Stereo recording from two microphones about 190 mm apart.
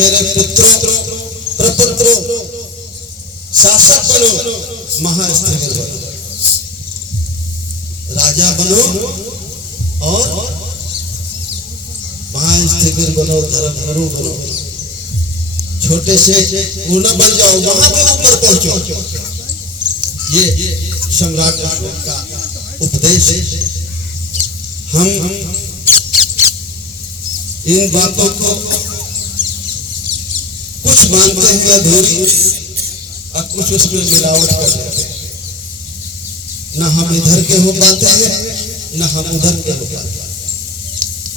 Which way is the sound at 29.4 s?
70° right (ahead or behind).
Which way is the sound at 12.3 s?
40° right (ahead or behind).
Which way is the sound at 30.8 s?
40° right (ahead or behind).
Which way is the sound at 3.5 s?
45° right (ahead or behind).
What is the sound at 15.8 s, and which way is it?
A man's voice, 40° right (ahead or behind).